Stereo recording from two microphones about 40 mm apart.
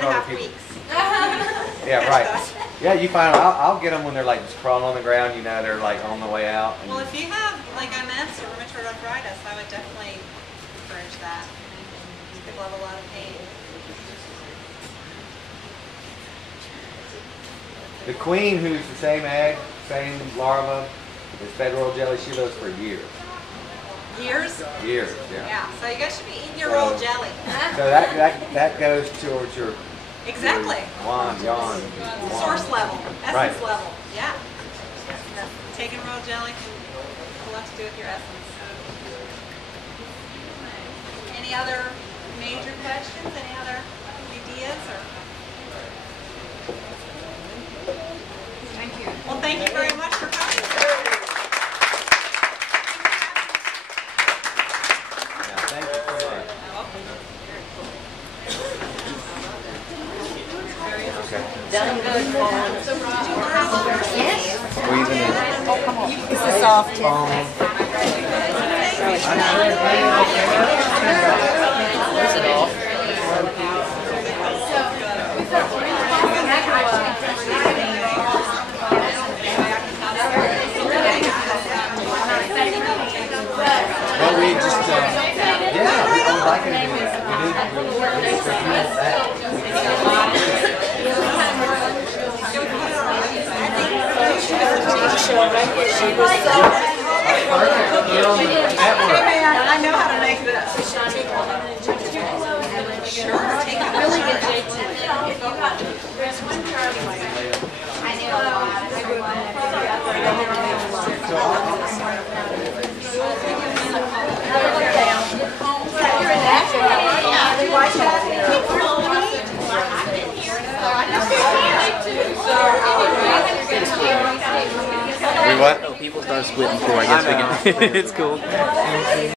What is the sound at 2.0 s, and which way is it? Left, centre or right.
Speech, centre.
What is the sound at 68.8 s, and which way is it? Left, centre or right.
Speech, centre.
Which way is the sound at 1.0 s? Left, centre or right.
Centre.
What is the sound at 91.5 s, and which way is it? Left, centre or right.
Chatter, centre.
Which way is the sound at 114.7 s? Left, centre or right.
Centre.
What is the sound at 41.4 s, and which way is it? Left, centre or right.
A woman's voice, centre.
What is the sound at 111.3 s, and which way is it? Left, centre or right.
Chatter, centre.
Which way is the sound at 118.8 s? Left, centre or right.
Centre.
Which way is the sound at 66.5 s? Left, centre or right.
Left.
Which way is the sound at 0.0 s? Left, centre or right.
Centre.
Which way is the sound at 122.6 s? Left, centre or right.
Left.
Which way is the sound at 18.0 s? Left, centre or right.
Centre.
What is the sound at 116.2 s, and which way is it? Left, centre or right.
Chatter, centre.